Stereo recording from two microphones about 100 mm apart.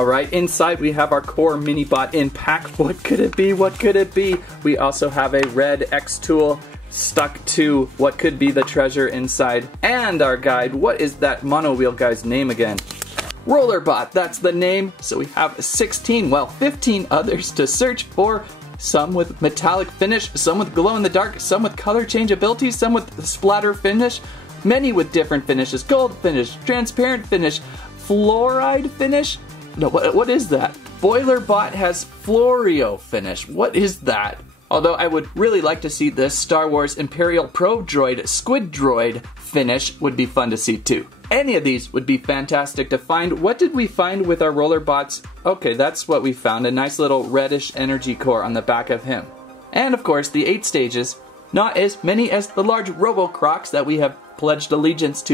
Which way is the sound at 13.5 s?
40° left (ahead or behind).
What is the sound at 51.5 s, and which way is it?
Speech, 55° left (ahead or behind).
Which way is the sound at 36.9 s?
50° left (ahead or behind).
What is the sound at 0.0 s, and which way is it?
Speech, 10° left (ahead or behind).